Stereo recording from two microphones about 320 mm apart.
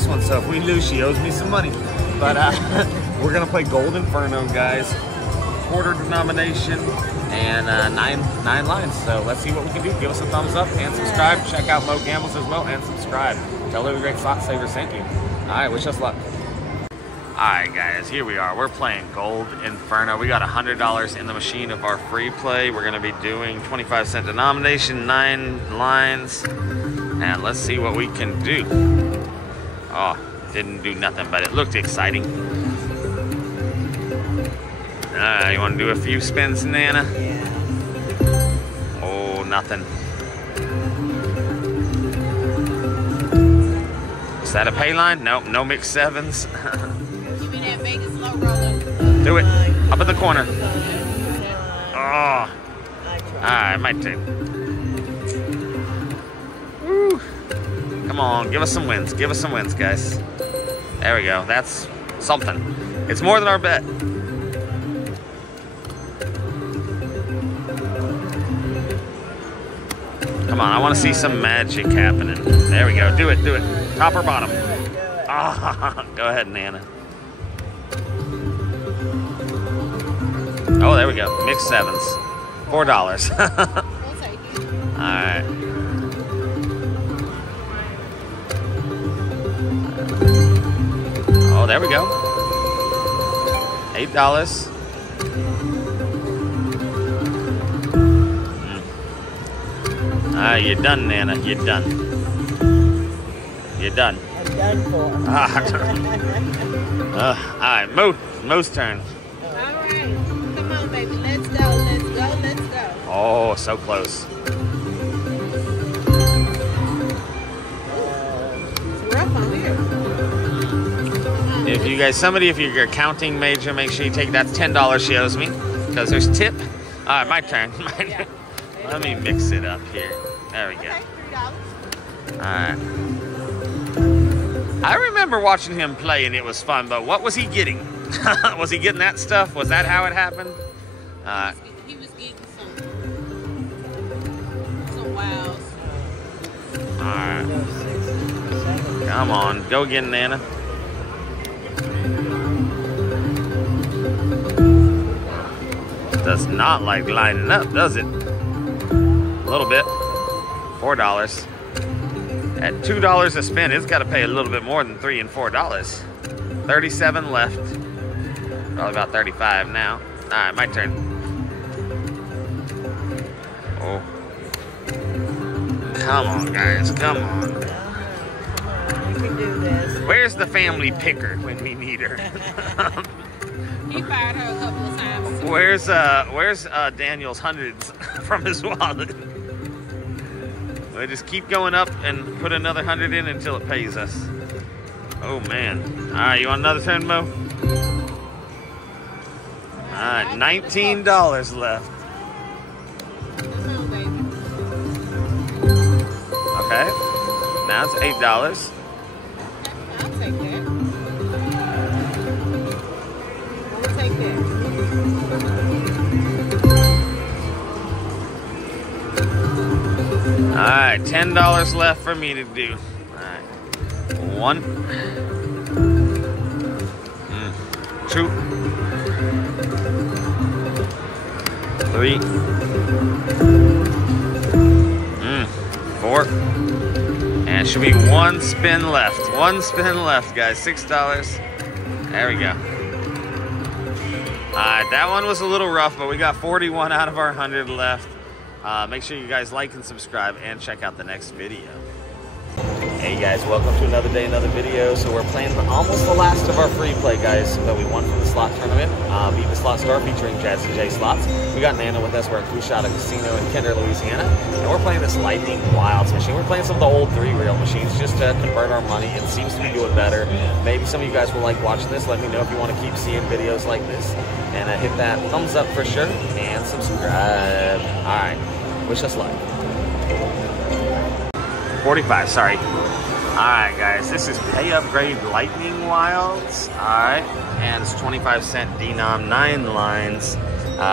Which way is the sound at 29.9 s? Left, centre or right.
Centre.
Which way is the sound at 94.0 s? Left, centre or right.
Centre.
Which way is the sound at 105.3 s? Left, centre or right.
Centre.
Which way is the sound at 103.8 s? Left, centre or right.
Centre.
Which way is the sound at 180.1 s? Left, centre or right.
Centre.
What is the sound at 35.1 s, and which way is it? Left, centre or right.
Speech, centre.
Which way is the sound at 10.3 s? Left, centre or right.
Centre.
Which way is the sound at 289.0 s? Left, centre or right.
Centre.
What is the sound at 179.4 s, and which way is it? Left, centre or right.
Speech, right.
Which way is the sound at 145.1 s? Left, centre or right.
Centre.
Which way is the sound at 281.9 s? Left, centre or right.
Centre.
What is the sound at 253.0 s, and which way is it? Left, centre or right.
Speech, centre.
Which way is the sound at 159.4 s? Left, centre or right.
Centre.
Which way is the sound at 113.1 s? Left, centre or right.
Centre.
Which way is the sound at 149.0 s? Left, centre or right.
Centre.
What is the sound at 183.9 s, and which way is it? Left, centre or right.
Speech, centre.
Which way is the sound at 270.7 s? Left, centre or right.
Centre.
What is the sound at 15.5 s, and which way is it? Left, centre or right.
Speech, centre.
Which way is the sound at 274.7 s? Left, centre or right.
Centre.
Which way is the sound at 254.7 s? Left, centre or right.
Centre.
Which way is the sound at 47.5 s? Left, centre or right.
Centre.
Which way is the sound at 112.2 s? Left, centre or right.
Left.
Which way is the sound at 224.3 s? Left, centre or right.
Centre.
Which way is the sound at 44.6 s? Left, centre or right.
Centre.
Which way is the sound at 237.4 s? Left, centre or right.
Centre.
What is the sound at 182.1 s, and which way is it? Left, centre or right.
Speech, right.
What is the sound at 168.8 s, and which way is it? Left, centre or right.
Speech, centre.